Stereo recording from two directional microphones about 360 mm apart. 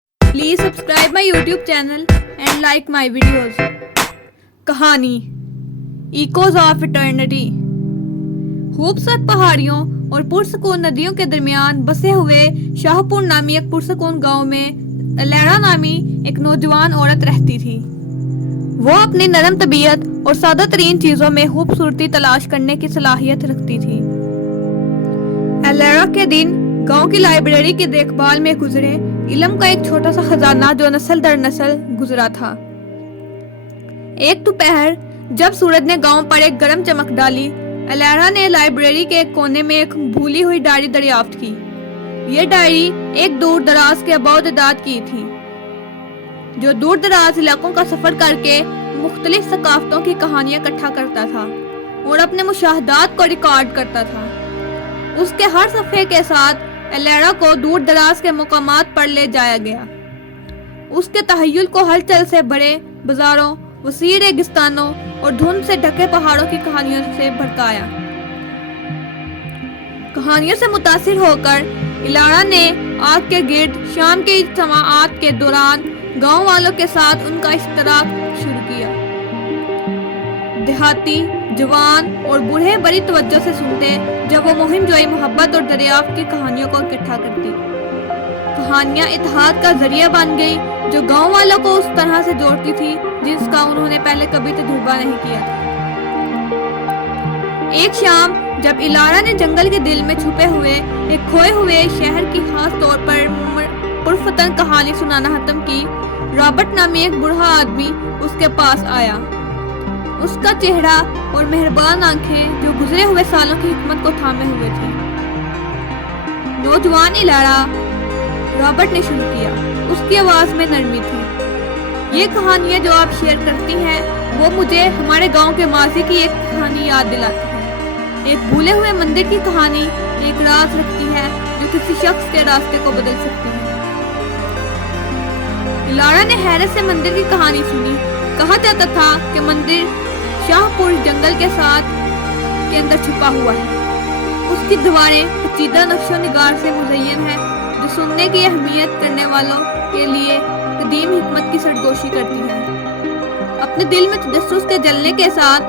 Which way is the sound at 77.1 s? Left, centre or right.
Left.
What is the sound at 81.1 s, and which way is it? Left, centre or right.
Music, left.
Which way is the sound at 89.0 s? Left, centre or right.
Left.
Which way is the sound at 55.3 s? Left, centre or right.
Left.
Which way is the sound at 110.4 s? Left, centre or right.
Left.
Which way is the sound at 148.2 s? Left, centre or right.
Left.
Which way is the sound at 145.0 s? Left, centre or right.
Left.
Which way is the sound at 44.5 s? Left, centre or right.
Left.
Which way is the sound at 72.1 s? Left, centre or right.
Left.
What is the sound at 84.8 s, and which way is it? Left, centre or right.
Speech, left.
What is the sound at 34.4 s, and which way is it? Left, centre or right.
A woman's voice, left.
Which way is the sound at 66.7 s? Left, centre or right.
Left.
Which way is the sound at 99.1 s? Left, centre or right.
Left.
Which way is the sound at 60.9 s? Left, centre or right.
Left.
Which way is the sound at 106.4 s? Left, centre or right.
Left.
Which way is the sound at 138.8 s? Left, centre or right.
Left.